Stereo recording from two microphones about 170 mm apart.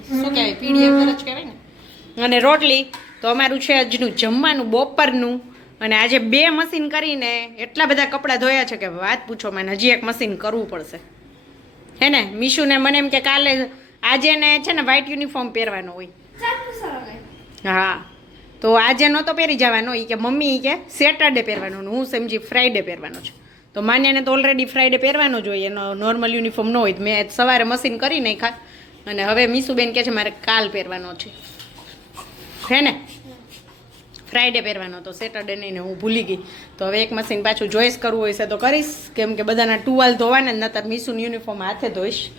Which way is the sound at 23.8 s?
25° right (ahead or behind).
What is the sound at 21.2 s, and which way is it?
A woman's voice, 15° right (ahead or behind).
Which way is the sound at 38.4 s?
35° right (ahead or behind).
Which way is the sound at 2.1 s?
5° right (ahead or behind).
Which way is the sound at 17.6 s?
15° right (ahead or behind).